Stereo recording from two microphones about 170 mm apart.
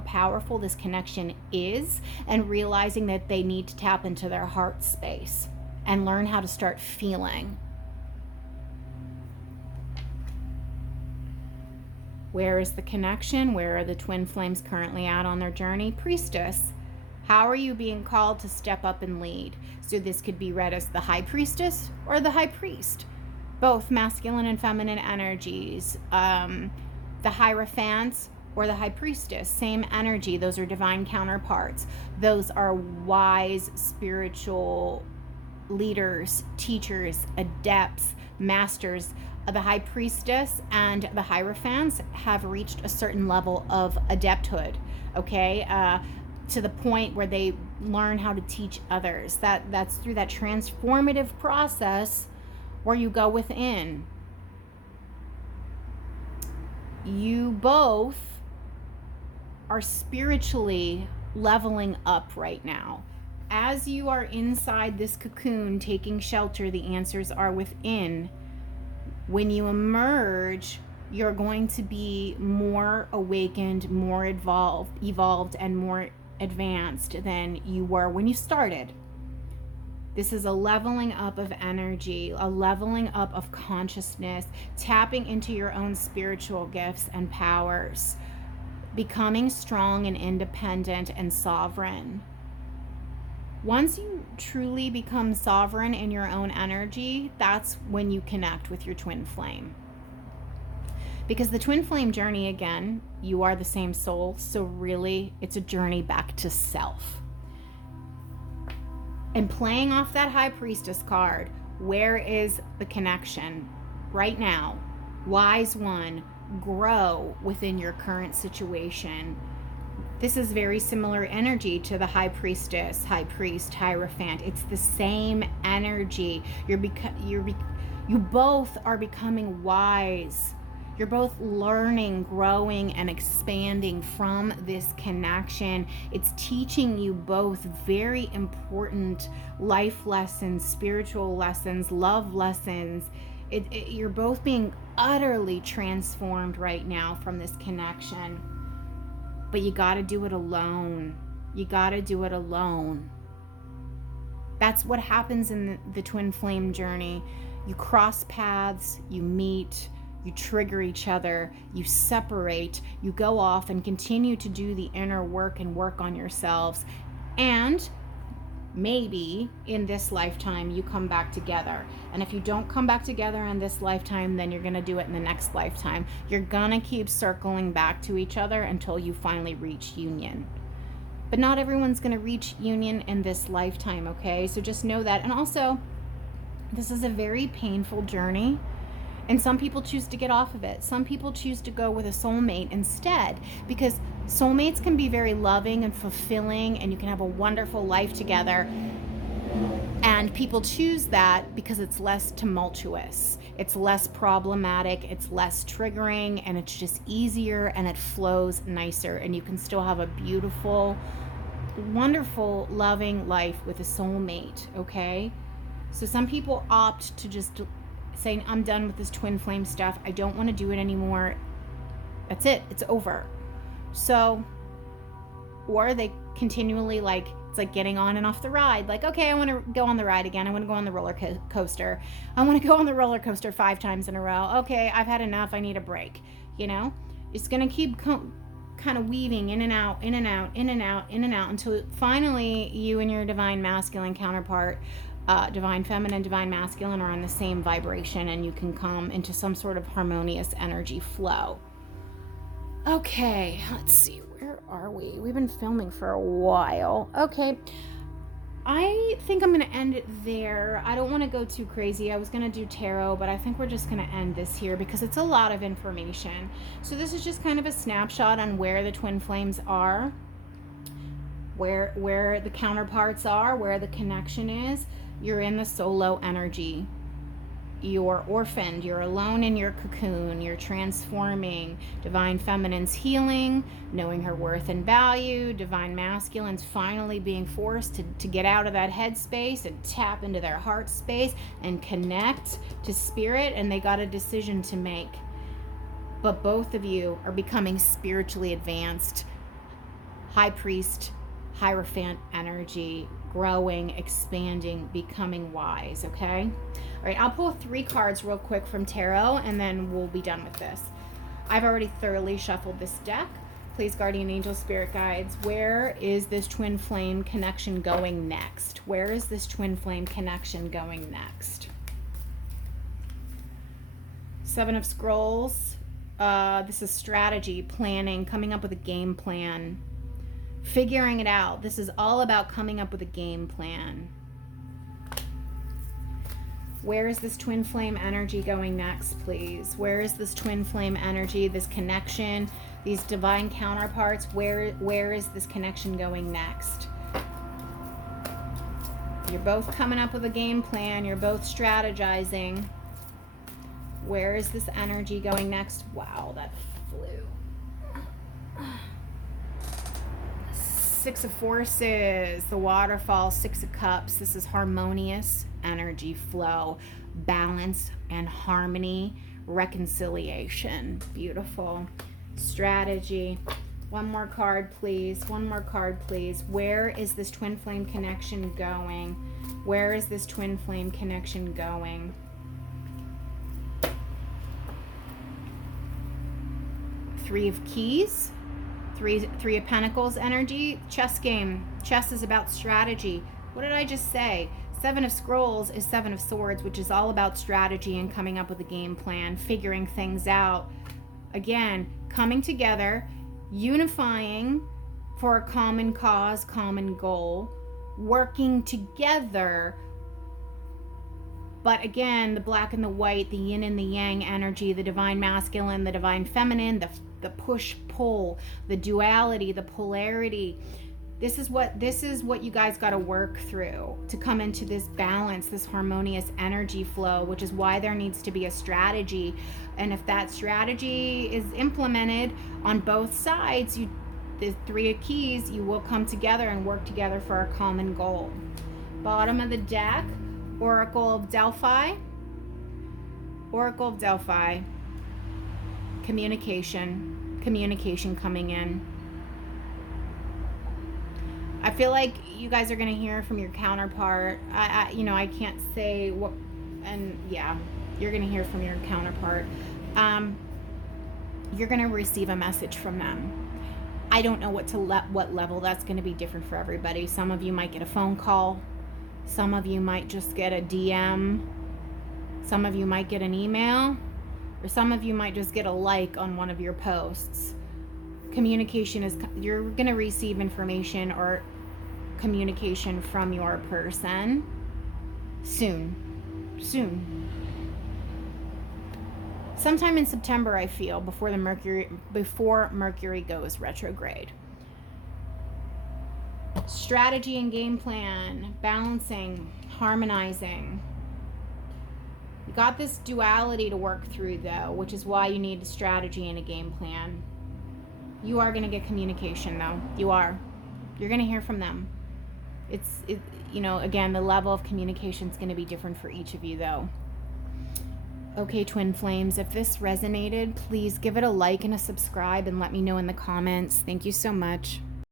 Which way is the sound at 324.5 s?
40° right (ahead or behind).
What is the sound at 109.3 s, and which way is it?
A woman's voice, 40° right (ahead or behind).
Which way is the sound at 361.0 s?
50° right (ahead or behind).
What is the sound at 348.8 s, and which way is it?
Music, 20° right (ahead or behind).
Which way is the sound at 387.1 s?
45° right (ahead or behind).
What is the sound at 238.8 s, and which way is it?
A woman's voice, 45° right (ahead or behind).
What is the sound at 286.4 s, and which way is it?
A woman's voice, 35° right (ahead or behind).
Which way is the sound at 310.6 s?
45° right (ahead or behind).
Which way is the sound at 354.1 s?
40° right (ahead or behind).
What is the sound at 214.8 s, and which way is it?
Speech, 35° right (ahead or behind).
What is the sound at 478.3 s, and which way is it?
A woman's voice, 35° right (ahead or behind).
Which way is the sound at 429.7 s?
45° right (ahead or behind).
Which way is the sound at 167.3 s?
35° right (ahead or behind).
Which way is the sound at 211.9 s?
35° right (ahead or behind).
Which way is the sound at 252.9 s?
50° right (ahead or behind).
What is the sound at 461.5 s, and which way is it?
A woman's voice, 40° right (ahead or behind).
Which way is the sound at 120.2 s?
40° right (ahead or behind).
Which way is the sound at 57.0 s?
35° right (ahead or behind).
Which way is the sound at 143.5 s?
40° right (ahead or behind).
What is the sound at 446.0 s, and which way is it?
Speech, 40° right (ahead or behind).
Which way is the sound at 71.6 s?
40° right (ahead or behind).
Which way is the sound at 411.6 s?
40° right (ahead or behind).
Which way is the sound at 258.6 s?
50° right (ahead or behind).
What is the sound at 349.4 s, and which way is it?
A woman's voice, 40° right (ahead or behind).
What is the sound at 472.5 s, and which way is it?
A woman's voice, 40° right (ahead or behind).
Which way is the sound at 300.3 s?
40° right (ahead or behind).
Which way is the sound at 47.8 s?
40° right (ahead or behind).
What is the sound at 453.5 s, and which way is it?
A woman's voice, 40° right (ahead or behind).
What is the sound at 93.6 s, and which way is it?
A woman's voice, 35° right (ahead or behind).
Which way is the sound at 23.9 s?
35° right (ahead or behind).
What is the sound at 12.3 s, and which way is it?
A woman's voice, 40° right (ahead or behind).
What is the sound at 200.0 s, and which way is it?
A woman's voice, 45° right (ahead or behind).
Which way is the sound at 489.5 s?
40° right (ahead or behind).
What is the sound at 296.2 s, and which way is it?
A woman's voice, 40° right (ahead or behind).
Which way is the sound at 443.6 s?
40° right (ahead or behind).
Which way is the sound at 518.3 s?
35° right (ahead or behind).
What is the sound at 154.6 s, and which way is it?
A woman's voice, 45° right (ahead or behind).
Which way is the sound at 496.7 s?
35° right (ahead or behind).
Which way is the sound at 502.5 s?
30° right (ahead or behind).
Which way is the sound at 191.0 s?
35° right (ahead or behind).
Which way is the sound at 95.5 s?
40° right (ahead or behind).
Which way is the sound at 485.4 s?
40° right (ahead or behind).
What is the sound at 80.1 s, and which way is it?
A woman's voice, 35° right (ahead or behind).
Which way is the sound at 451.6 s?
40° right (ahead or behind).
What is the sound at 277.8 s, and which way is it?
A woman's voice, 35° right (ahead or behind).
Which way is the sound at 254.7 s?
25° right (ahead or behind).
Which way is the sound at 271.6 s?
35° right (ahead or behind).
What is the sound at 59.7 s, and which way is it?
A woman's voice, 35° right (ahead or behind).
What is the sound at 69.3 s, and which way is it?
A woman's voice, 40° right (ahead or behind).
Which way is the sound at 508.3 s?
35° right (ahead or behind).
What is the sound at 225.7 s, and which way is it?
Speech, 40° right (ahead or behind).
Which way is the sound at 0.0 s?
35° right (ahead or behind).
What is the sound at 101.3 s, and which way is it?
A woman's voice, 40° right (ahead or behind).